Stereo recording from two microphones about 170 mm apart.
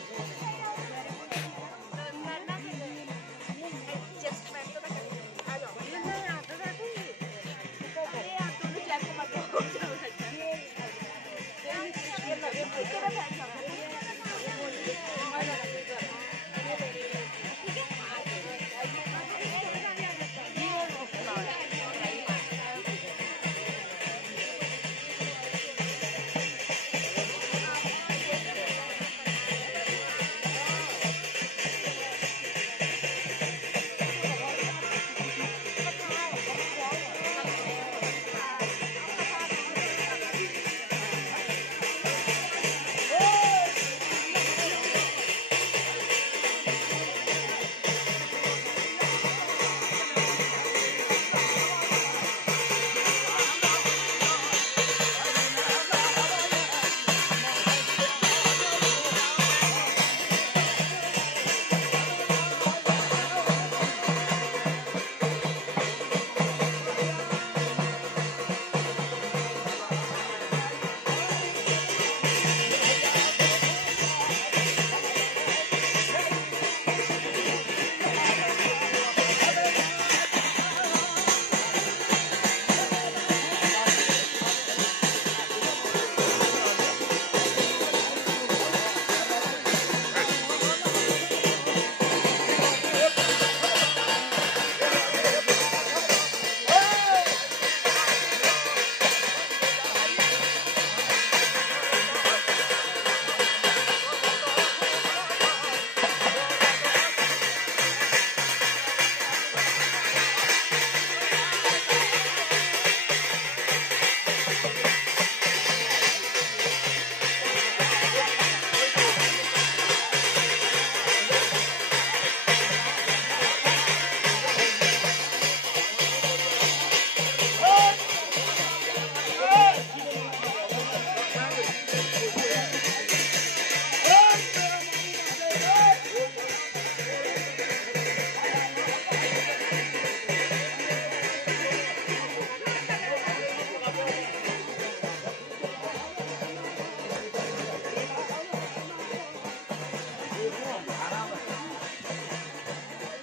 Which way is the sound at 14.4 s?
35° left (ahead or behind).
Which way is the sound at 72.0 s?
40° left (ahead or behind).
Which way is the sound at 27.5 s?
35° left (ahead or behind).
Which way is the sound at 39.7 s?
40° left (ahead or behind).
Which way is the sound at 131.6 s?
60° right (ahead or behind).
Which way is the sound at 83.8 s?
55° left (ahead or behind).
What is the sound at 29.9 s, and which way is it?
Music, 35° left (ahead or behind).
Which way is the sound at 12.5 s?
40° left (ahead or behind).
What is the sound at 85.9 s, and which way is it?
Music, 40° left (ahead or behind).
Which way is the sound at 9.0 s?
45° left (ahead or behind).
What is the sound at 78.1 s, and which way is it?
Music, 45° left (ahead or behind).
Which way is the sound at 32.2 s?
40° left (ahead or behind).